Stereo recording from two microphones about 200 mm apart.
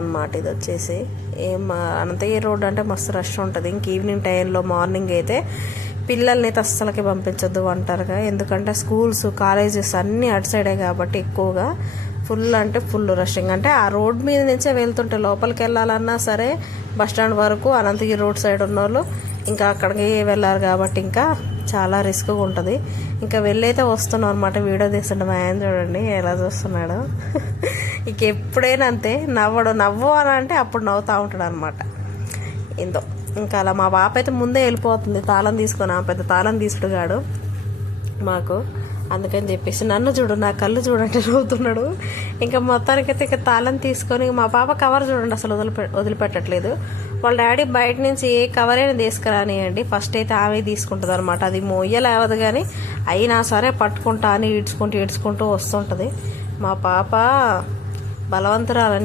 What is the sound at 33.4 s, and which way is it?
A woman's voice, 15° left (ahead or behind).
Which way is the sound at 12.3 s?
20° left (ahead or behind).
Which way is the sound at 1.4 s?
20° left (ahead or behind).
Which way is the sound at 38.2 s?
25° left (ahead or behind).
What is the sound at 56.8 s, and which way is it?
A woman's voice, 10° left (ahead or behind).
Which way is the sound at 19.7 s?
15° left (ahead or behind).